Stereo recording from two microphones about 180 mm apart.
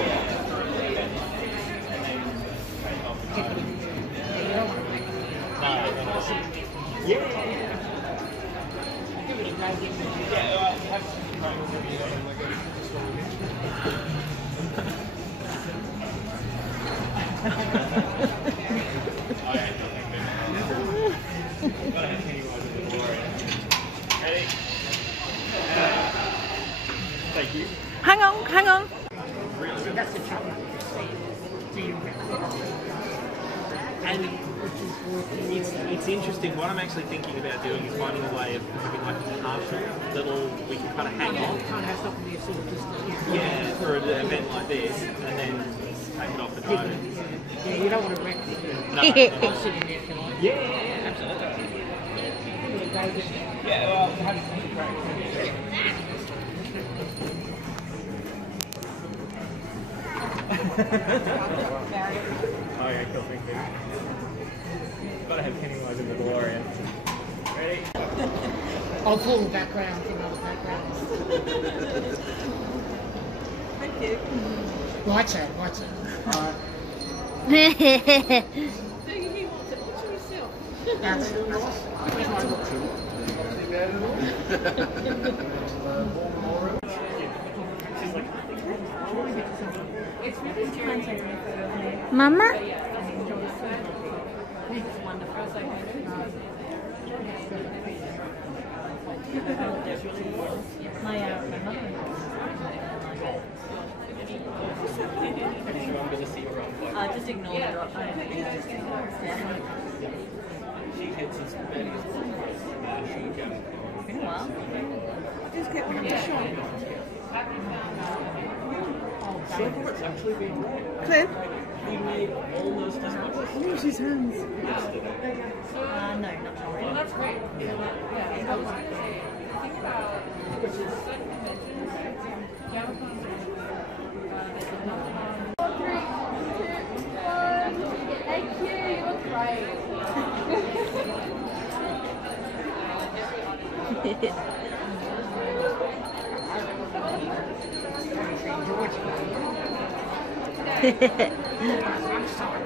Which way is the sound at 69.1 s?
55° right (ahead or behind).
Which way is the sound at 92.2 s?
10° left (ahead or behind).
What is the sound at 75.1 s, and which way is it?
Speech, 70° right (ahead or behind).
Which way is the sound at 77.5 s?
Centre (ahead or behind).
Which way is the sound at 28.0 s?
5° right (ahead or behind).